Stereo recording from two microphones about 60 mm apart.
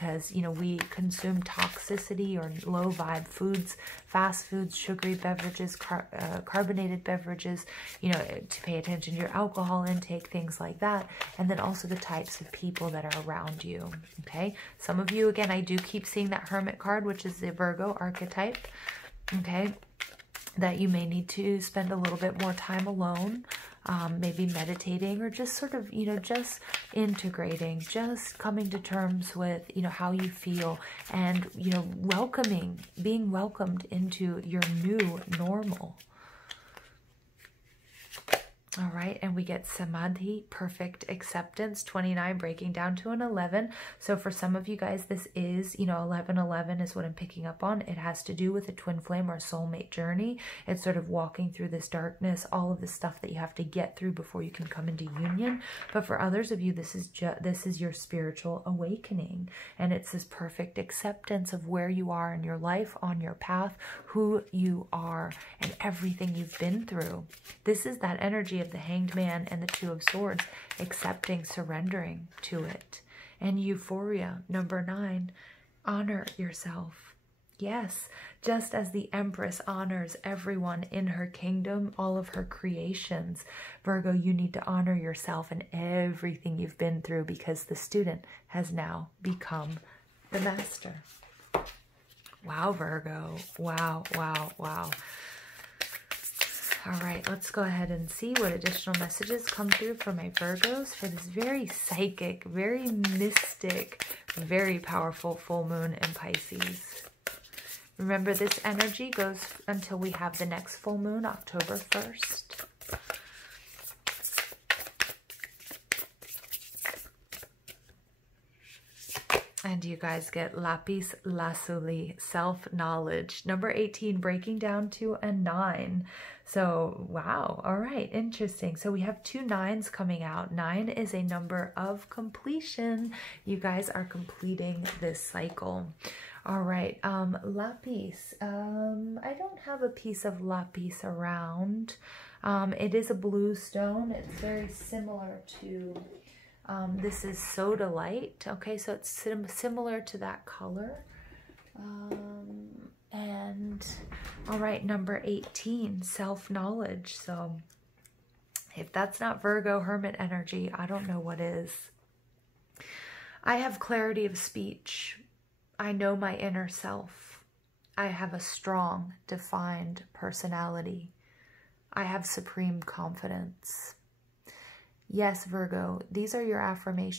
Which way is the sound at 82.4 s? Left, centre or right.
Centre.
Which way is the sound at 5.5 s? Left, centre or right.
Right.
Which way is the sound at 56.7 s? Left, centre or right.
Centre.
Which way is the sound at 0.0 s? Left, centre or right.
Right.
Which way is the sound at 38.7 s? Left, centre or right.
Centre.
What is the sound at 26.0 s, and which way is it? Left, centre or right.
Speech, right.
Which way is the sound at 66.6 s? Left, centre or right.
Centre.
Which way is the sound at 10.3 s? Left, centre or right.
Right.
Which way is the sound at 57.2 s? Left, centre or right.
Right.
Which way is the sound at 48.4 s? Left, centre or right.
Right.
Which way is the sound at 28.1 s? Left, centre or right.
Right.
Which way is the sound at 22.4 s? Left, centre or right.
Right.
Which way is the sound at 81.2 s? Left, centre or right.
Centre.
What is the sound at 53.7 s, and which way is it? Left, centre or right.
Speech, right.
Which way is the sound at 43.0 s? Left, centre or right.
Right.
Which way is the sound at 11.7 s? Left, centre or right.
Right.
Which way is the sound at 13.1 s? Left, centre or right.
Right.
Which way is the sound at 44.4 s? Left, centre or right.
Centre.